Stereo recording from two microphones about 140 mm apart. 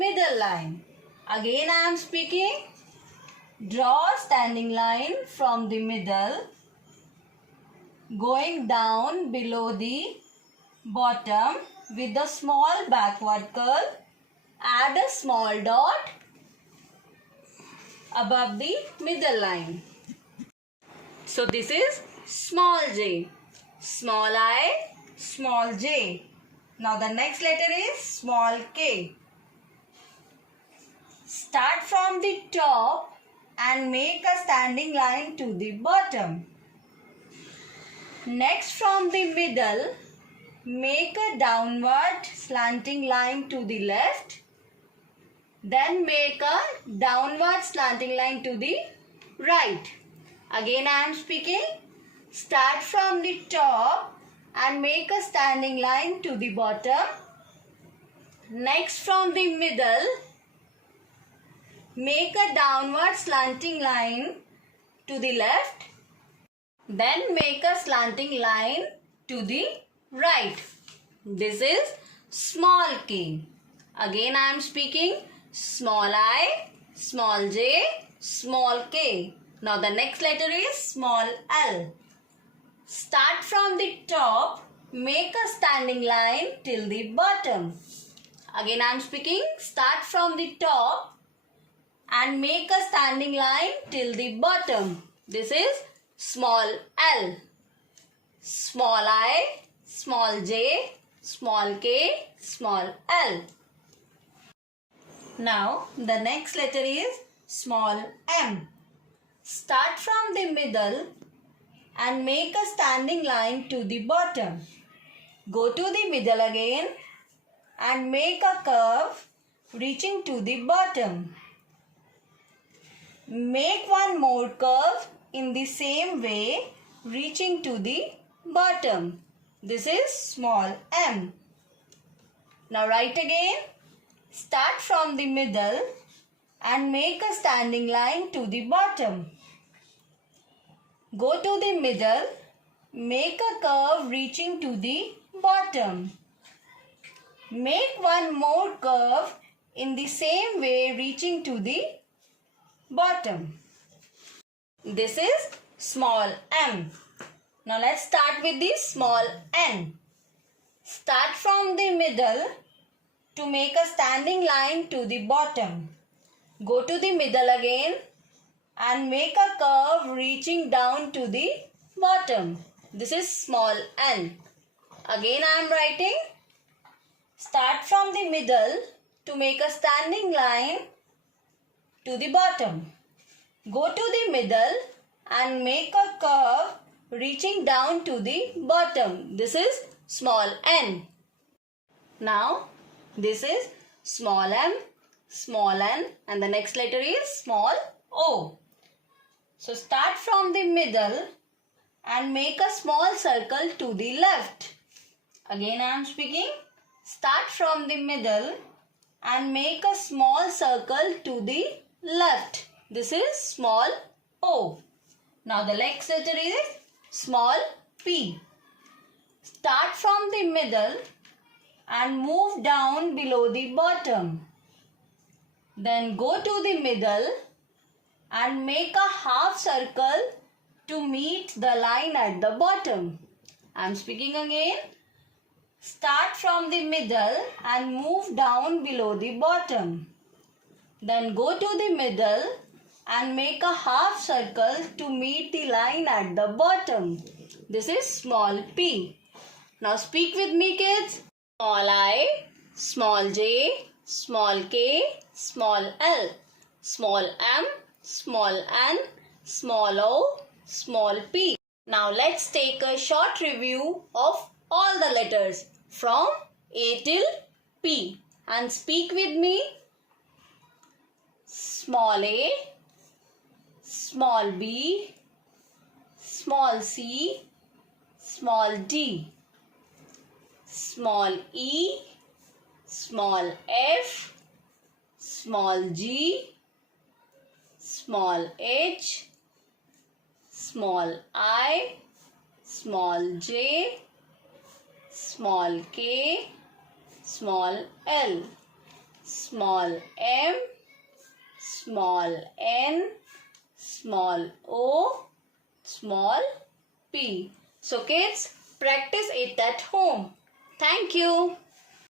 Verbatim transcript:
Middle line. Again I am speaking. Draw a standing line from the middle, going down below the bottom with a small backward curl. Add a small dot above the middle line. So this is small j. Small I, small j. Now the next letter is small k. Start from the top and make a standing line to the bottom. Next, from the middle, make a downward slanting line to the left. Then make a downward slanting line to the right. Again I am speaking. Start from the top and make a standing line to the bottom. Next, from the middle, make a downward slanting line to the left. Then make a slanting line to the right. This is small k. Again I am speaking. Small I, small j, small k. Now the next letter is small l. Start from the top, make a standing line till the bottom. Again I am speaking. Start from the top and make a standing line till the bottom. This is small l. Small I, small j, small k, small l. Now the next letter is small m. Start from the middle and make a standing line to the bottom. Go to the middle again and make a curve reaching to the bottom. Make one more curve in the same way reaching to the bottom. This is small m. Now write again. Start from the middle and make a standing line to the bottom. Go to the middle, make a curve reaching to the bottom. Make one more curve in the same way reaching to the bottom. This is small m. Now let's start with the small n. Start from the middle to make a standing line to the bottom. Go to the middle again and make a curve reaching down to the bottom. This is small n. Again I am writing. Start from the middle to make a standing line to the bottom. Go to the middle and make a curve reaching down to the bottom. This is small n. Now this is small m, small n, and the next letter is small o. So start from the middle and make a small circle to the left. Again I am speaking. Start from the middle and make a small circle to the left. This is small o. Now the next letter is small p. Start from the middle and move down below the bottom. Then go to the middle and make a half circle to meet the line at the bottom. I am speaking again. Start from the middle and move down below the bottom. Then go to the middle and make a half circle to meet the line at the bottom. This is small p. Now speak with me, kids. Small I, small j, small k, small l, small m, small n, small o, small p. Now let's take a short review of all the letters from A till P and speak with me. Small a, small b, small c, small d, small e, small f, small g, small h, small I, small j, small k, small l, small m, small n, small o, small p. So kids, practice it at home. Thank you.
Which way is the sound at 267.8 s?
40° right (ahead or behind).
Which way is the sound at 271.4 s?
40° right (ahead or behind).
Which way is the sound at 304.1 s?
40° right (ahead or behind).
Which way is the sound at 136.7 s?
60° right (ahead or behind).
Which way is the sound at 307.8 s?
40° right (ahead or behind).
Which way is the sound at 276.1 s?
40° right (ahead or behind).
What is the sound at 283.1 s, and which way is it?
Speech, 45° right (ahead or behind).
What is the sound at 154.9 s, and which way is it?
A woman's voice, 65° right (ahead or behind).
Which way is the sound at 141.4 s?
55° right (ahead or behind).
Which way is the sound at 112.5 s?
55° right (ahead or behind).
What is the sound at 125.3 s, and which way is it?
A woman's voice, 60° right (ahead or behind).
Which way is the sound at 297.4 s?
40° right (ahead or behind).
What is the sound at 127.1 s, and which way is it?
A woman's voice, 60° right (ahead or behind).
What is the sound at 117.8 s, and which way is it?
A woman's voice, 55° right (ahead or behind).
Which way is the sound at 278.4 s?
40° right (ahead or behind).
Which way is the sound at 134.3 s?
60° right (ahead or behind).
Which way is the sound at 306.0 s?
40° right (ahead or behind).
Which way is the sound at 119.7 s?
60° right (ahead or behind).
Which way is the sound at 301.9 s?
45° right (ahead or behind).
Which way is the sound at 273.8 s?
40° right (ahead or behind).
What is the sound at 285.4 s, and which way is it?
A woman's voice, 40° right (ahead or behind).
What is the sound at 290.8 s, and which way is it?
Speech, 45° right (ahead or behind).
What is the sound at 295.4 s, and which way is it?
Speech, 40° right (ahead or behind).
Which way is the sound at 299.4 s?
45° right (ahead or behind).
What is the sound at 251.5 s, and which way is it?
Speech, 45° right (ahead or behind).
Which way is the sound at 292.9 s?
45° right (ahead or behind).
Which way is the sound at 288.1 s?
40° right (ahead or behind).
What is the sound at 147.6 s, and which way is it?
A woman's voice, 55° right (ahead or behind).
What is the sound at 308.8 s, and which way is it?
Speech, 55° right (ahead or behind).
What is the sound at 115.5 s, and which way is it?
A woman's voice, 55° right (ahead or behind).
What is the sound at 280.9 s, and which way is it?
Speech, 45° right (ahead or behind).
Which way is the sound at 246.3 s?
55° right (ahead or behind).